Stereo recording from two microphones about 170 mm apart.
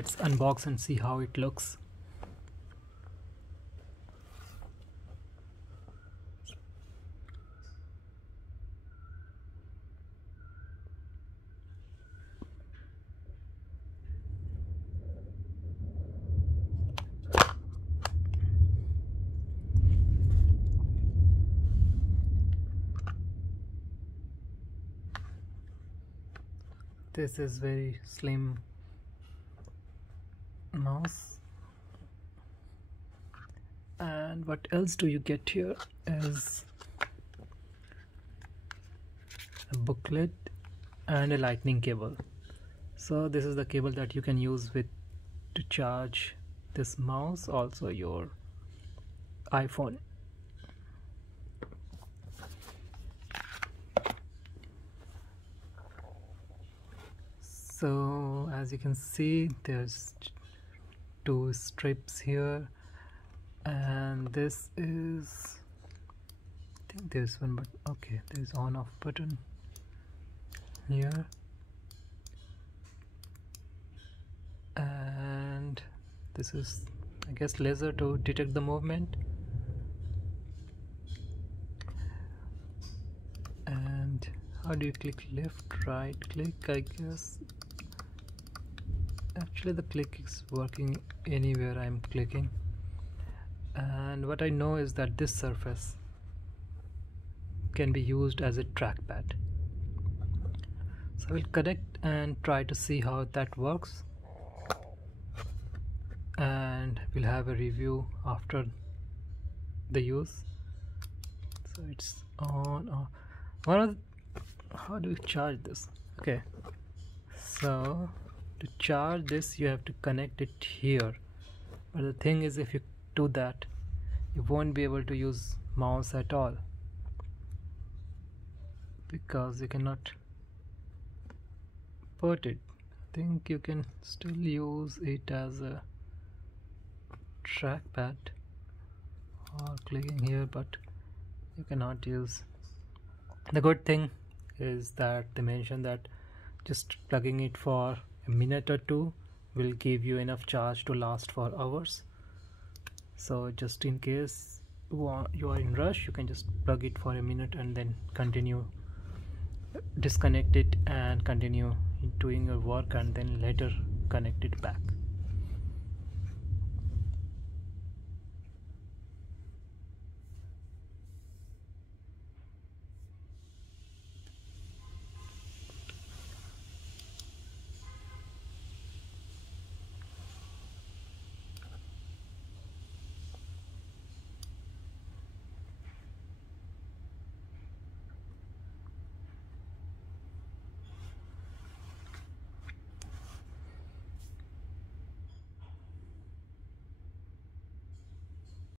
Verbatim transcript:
Let's unbox and see how it looks. This is very slim mouse. And what else do you get here is a booklet and a lightning cable. So this is the cable that you can use with to charge this mouse, also your iPhone. So as you can see, there's two strips here, and this is, I think there's one, but okay, there's on off button here, and this is, I guess, laser to detect the movement, and how do you click? Left, right click, I guess. Actually the click is working anywhere I'm clicking. And what I know is that this surface can be used as a trackpad. So I will connect and try to see how that works, and we'll have a review after the use. So it's on. Off. One of the, how do we charge this? Okay, so to charge this you have to connect it here, but the thing is, if you do that you won't be able to use mouse at all, because you cannot put it. I think you can still use it as a trackpad or clicking here, but you cannot use. The good thing is that they mentioned that just plugging it for a minute or two will give you enough charge to last for hours. So just in case you are, you are in rush, you can just plug it for a minute and then continue, disconnect it and continue doing your work, and then later connect it back.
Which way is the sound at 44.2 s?
10° right (ahead or behind).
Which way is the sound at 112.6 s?
5° right (ahead or behind).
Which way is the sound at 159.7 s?
5° right (ahead or behind).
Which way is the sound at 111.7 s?
5° right (ahead or behind).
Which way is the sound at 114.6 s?
5° left (ahead or behind).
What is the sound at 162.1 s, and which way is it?
Speech, 15° right (ahead or behind).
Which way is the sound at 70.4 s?
Centre (ahead or behind).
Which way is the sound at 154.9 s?
20° right (ahead or behind).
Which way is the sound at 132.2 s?
5° right (ahead or behind).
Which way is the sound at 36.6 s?
Centre (ahead or behind).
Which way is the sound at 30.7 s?
10° left (ahead or behind).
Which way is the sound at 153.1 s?
15° right (ahead or behind).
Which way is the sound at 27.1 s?
10° left (ahead or behind).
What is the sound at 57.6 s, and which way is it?
Speech, 5° left (ahead or behind).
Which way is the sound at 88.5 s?
Centre (ahead or behind).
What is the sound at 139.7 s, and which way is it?
Speech, 5° right (ahead or behind).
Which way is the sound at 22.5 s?
Centre (ahead or behind).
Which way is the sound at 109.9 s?
5° right (ahead or behind).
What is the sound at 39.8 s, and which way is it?
Speech, 10° right (ahead or behind).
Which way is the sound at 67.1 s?
10° left (ahead or behind).